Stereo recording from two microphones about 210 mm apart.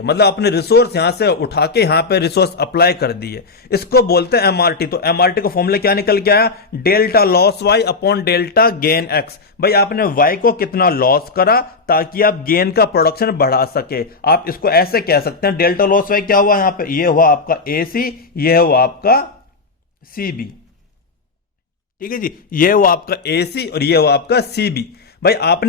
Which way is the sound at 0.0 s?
50° left (ahead or behind).